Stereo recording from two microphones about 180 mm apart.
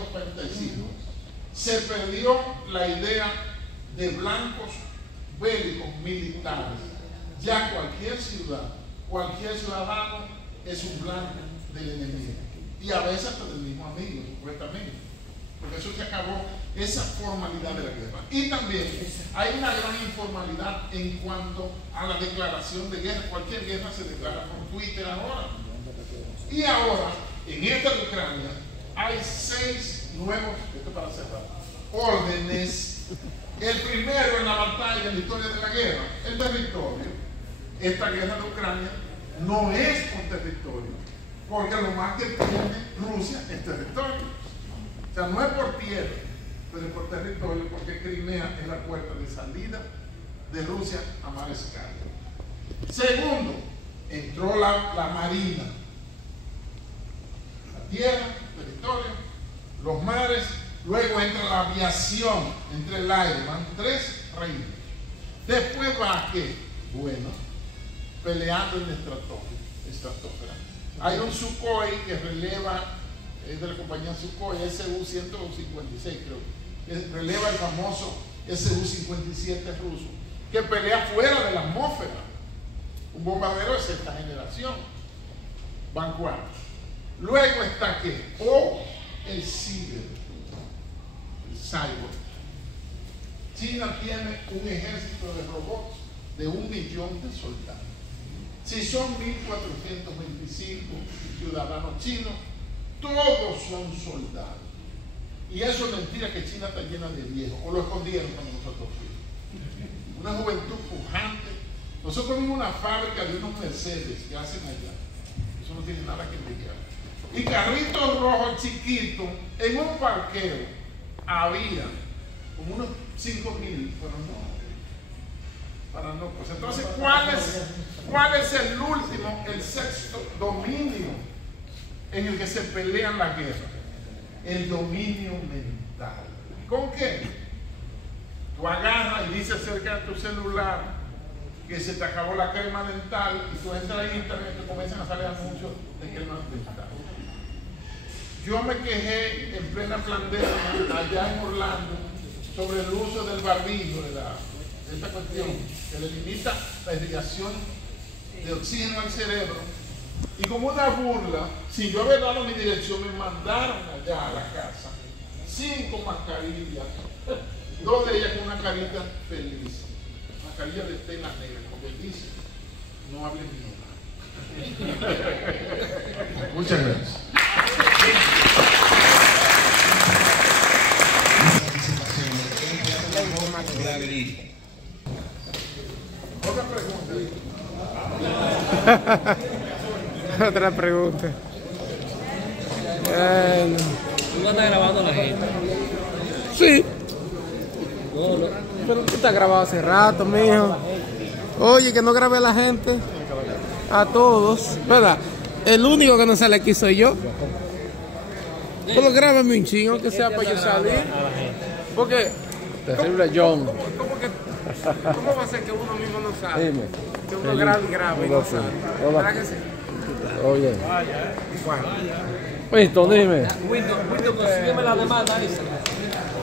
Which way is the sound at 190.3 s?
5° left (ahead or behind).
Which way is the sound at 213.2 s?
5° right (ahead or behind).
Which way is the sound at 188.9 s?
5° right (ahead or behind).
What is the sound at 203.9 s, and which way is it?
A woman's voice, 25° left (ahead or behind).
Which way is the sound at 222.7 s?
10° left (ahead or behind).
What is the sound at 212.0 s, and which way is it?
A man's voice, 5° left (ahead or behind).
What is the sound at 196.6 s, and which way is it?
Speech, 55° left (ahead or behind).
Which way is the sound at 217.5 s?
15° right (ahead or behind).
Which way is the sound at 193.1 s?
20° left (ahead or behind).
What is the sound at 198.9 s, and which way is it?
Speech, 30° left (ahead or behind).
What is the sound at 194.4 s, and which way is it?
A man's voice, 80° left.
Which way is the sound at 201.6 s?
25° left (ahead or behind).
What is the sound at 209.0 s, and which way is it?
A man's voice, 70° left (ahead or behind).